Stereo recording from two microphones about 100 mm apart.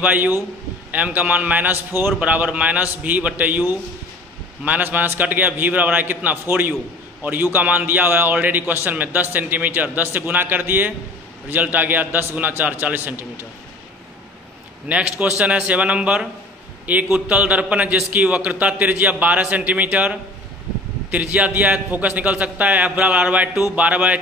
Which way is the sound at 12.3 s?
20° right (ahead or behind).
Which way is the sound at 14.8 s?
10° right (ahead or behind).